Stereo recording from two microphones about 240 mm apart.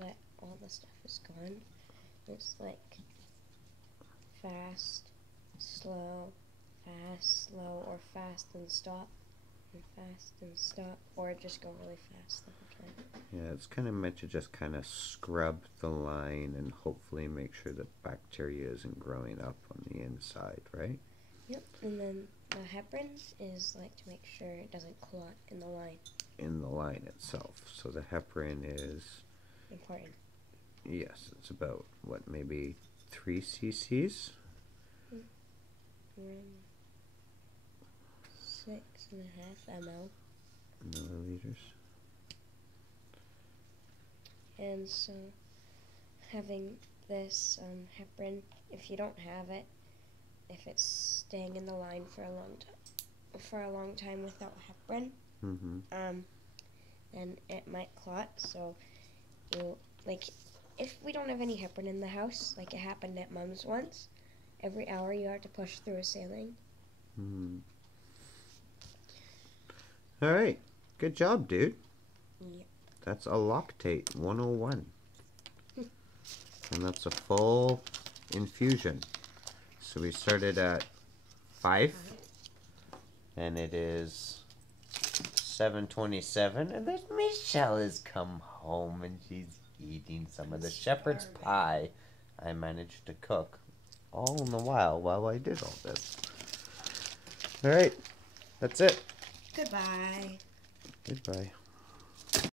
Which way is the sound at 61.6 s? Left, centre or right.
Right.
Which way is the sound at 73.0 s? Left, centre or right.
Centre.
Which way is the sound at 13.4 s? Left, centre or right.
Centre.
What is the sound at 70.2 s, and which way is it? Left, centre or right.
Speech, centre.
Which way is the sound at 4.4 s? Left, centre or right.
Right.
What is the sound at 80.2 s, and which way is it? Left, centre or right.
Speech, centre.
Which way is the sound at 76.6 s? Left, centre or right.
Centre.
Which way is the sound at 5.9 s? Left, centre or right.
Right.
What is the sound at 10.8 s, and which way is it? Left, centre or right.
Speech, right.